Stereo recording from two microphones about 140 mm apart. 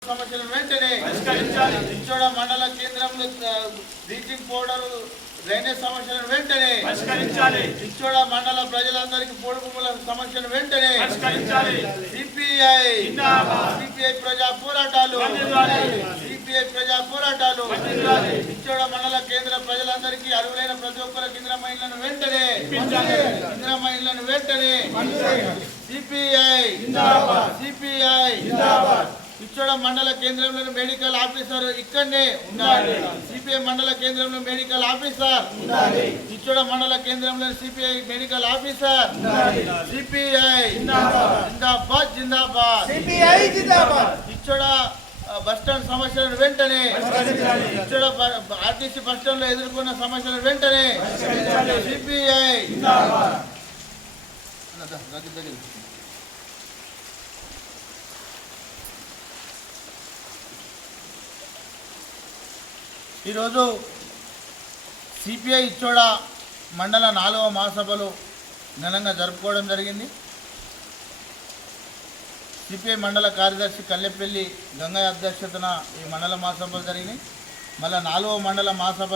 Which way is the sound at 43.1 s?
70° right (ahead or behind).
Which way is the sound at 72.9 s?
5° right (ahead or behind).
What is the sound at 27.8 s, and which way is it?
A man's voice, 5° right (ahead or behind).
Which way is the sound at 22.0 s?
5° right (ahead or behind).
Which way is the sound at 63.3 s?
10° right (ahead or behind).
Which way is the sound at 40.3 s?
10° right (ahead or behind).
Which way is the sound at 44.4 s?
10° right (ahead or behind).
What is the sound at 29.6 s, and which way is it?
A man's voice, 5° right (ahead or behind).